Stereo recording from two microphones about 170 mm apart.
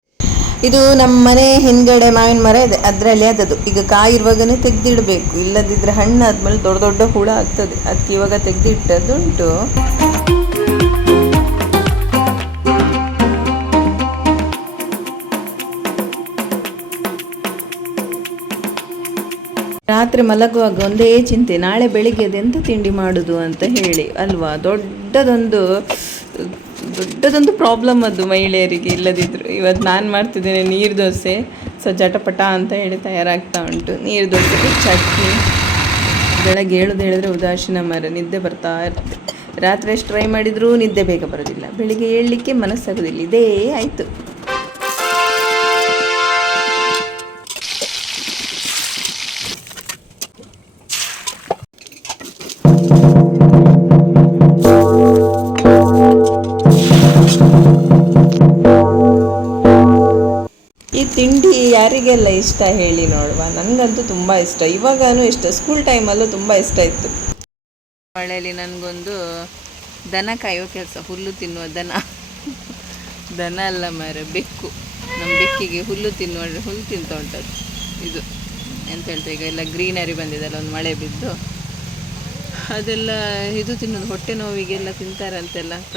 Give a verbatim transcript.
ಇದು ನಮ್ಮ ಮನೆ ಹಿಂದ್ಗಡೆ ಮಾವಿನ ಮರ ಇದೆ, ಅದರಲ್ಲಿ ಅದದು ಈಗ ಕಾಯಿ ಇರುವಾಗನೇ ತೆಗೆದಿಡಬೇಕು, ಇಲ್ಲದಿದ್ದರೆ ಹಣ್ಣು ಆದ್ಮೇಲೆ ದೊಡ್ಡ ದೊಡ್ಡ ಹುಳ ಆಗ್ತದೆ. ಅದಕ್ಕೆ ಇವಾಗ ತೆಗೆದಿಟ್ಟದುಂಟು. ರಾತ್ರಿ ಮಲಗುವಾಗ ಒಂದೇ ಚಿಂತೆ, ನಾಳೆ ಬೆಳಿಗ್ಗೆ ಅದೆಂತ ತಿಂಡಿ ಮಾಡೋದು ಅಂತ ಹೇಳಿ ಅಲ್ವಾ. ದೊಡ್ಡದೊಂದು ದೊಡ್ಡದೊಂದು ಪ್ರಾಬ್ಲಮ್ ಅದು ಮಹಿಳೆಯರಿಗೆ. ಇಲ್ಲದಿದ್ರು ಇವತ್ತು ನಾನು ಮಾಡ್ತಿದ್ದೇನೆ ನೀರು ದೋಸೆ. ಸೊ ಜಟಪಟ ಅಂತ ಹೇಳಿ ತಯಾರಾಗ್ತಾ ಉಂಟು ನೀರು ದೋಸೆಗೆ ಚಟ್ನಿ. ಬೆಳಗ್ಗೆ ಹೇಳೋದು ಹೇಳಿದ್ರೆ ಉದಾಸೀನ ಮರ, ನಿದ್ದೆ ಬರ್ತಾ ಇರ್ತದೆ. ರಾತ್ರಿ ಎಷ್ಟು ಟ್ರೈ ಮಾಡಿದರೂ ನಿದ್ದೆ ಬೇಗ ಬರೋದಿಲ್ಲ, ಬೆಳಿಗ್ಗೆ ಏಳಲಿಕ್ಕೆ ಮನಸ್ಸಾಗೋದಿಲ್ಲ. ಇದೇ ಆಯಿತು. ಈ ತಿಂಡಿ ಯಾರಿಗೆಲ್ಲ ಇಷ್ಟ ಹೇಳಿ ನೋಡುವ. ನನಗಂತೂ ತುಂಬ ಇಷ್ಟ, ಇವಾಗೂ ಇಷ್ಟ, ಸ್ಕೂಲ್ ಟೈಮಲ್ಲೂ ತುಂಬ ಇಷ್ಟ ಇತ್ತು. ಹೊಳೆಯಲ್ಲಿ ನನಗೊಂದು ದನ ಕಾಯೋ ಕೆಲಸ, ಹುಲ್ಲು ತಿನ್ನುವ ದನ ದನ ಅಲ್ಲ ಮಾರ, ಬೆಕ್ಕು. ನಮ್ಮ ಬೆಕ್ಕಿಗೆ ಹುಲ್ಲು ತಿನ್ನುವ ಹುಲ್ಲು ತಿಂತ ಉಂಟದು. ಇದು ಎಂತ ಹೇಳ್ತಾ ಈಗ ಎಲ್ಲ ಗ್ರೀನರಿ ಬಂದಿದೆಲ್ಲ, ಒಂದು ಮಳೆ ಬಿದ್ದು ಅದೆಲ್ಲ ಇದು ತಿನ್ನೋದು, ಹೊಟ್ಟೆ ನೋವಿಗೆಲ್ಲ ತಿಂತಾರಂತೆಲ್ಲ.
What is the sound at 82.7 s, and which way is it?
Speech, 5° left (ahead or behind).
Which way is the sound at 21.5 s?
10° right (ahead or behind).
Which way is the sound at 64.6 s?
30° right (ahead or behind).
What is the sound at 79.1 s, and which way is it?
Speech, 5° left (ahead or behind).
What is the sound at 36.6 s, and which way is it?
A woman's voice, 15° right (ahead or behind).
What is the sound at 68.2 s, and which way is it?
Speech, 10° left (ahead or behind).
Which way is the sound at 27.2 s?
10° right (ahead or behind).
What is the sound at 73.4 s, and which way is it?
Speech, 10° left (ahead or behind).